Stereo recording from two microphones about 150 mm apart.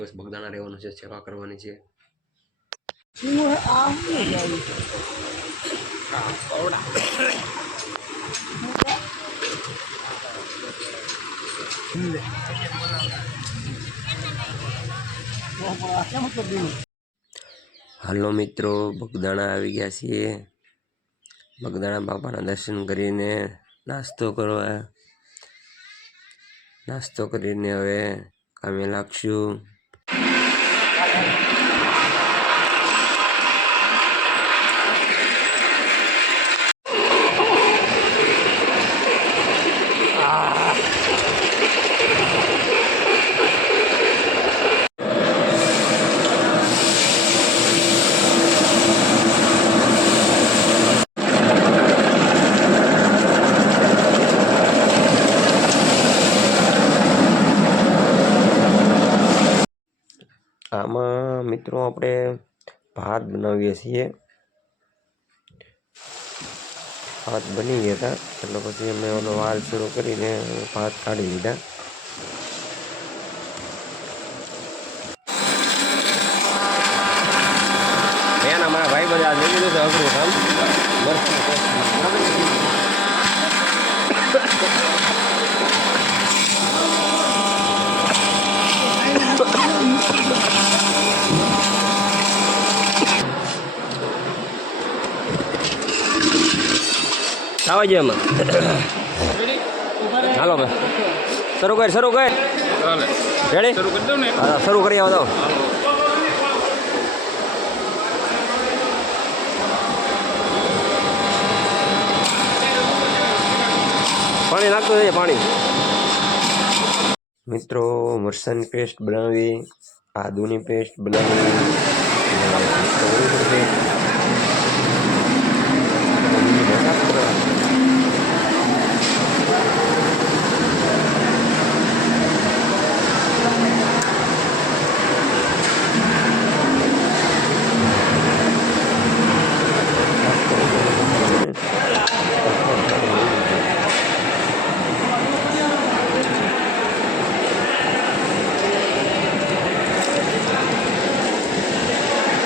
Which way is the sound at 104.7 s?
20° left (ahead or behind).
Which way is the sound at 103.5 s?
35° left (ahead or behind).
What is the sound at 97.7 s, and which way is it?
Speech, 5° left (ahead or behind).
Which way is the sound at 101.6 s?
25° left (ahead or behind).